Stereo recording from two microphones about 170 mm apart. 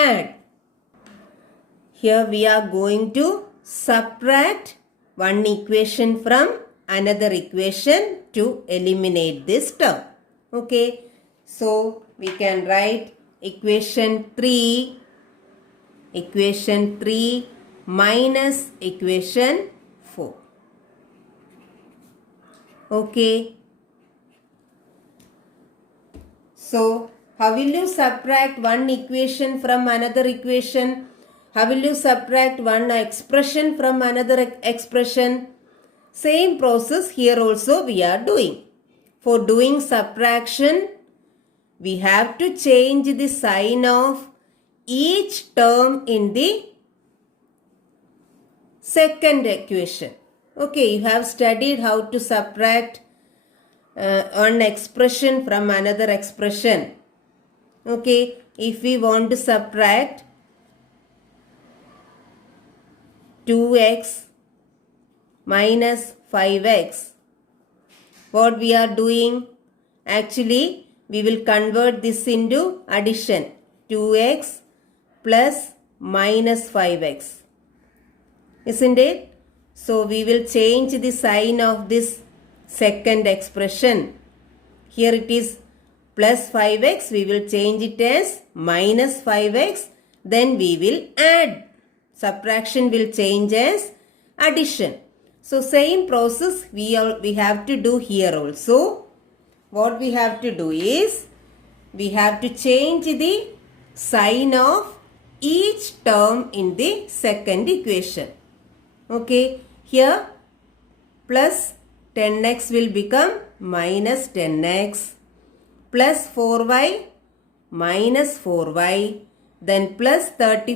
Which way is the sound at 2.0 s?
40° left (ahead or behind).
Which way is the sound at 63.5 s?
45° left (ahead or behind).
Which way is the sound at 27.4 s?
40° left (ahead or behind).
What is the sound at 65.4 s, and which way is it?
Speech, 45° left (ahead or behind).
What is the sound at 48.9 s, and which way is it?
A woman's voice, 40° left (ahead or behind).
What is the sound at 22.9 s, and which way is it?
A woman's voice, 45° left (ahead or behind).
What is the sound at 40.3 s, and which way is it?
A woman's voice, 40° left (ahead or behind).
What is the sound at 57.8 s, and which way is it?
Speech, 45° left (ahead or behind).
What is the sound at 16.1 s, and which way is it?
Speech, 45° left (ahead or behind).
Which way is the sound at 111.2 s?
45° left (ahead or behind).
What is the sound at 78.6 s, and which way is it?
Speech, 45° left (ahead or behind).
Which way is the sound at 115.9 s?
45° left (ahead or behind).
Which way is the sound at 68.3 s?
45° left (ahead or behind).